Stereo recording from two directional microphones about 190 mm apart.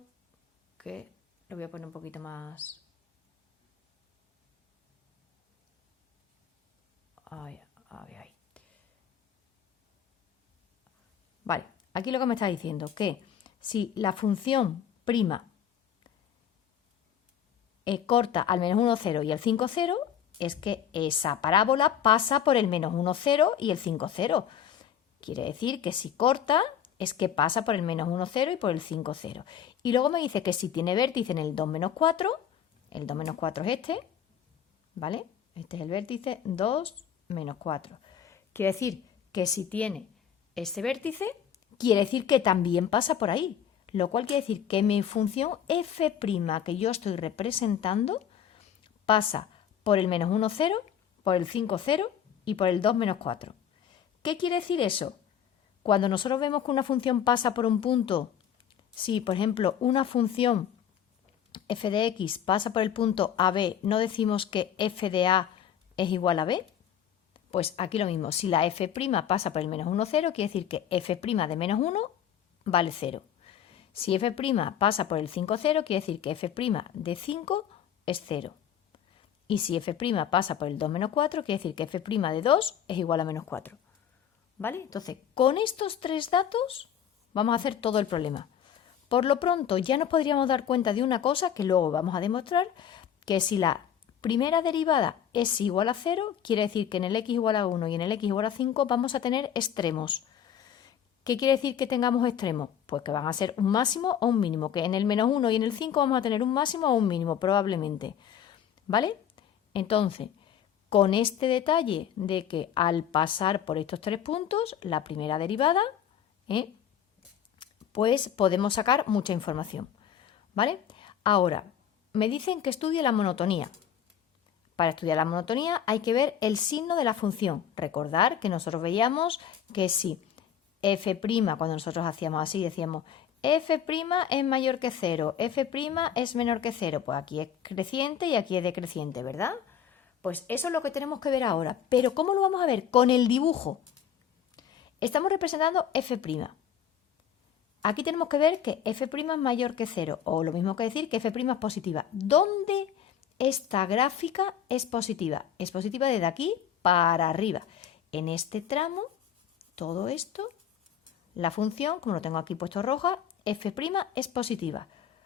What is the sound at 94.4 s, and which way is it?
A woman's voice, 25° left (ahead or behind).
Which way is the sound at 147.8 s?
25° left (ahead or behind).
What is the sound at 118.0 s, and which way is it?
Speech, 25° left (ahead or behind).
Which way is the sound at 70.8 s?
30° left (ahead or behind).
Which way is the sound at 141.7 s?
25° left (ahead or behind).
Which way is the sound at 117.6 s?
25° left (ahead or behind).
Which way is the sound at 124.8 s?
25° left (ahead or behind).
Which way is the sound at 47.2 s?
30° left (ahead or behind).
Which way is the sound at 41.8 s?
20° left (ahead or behind).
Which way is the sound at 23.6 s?
25° left (ahead or behind).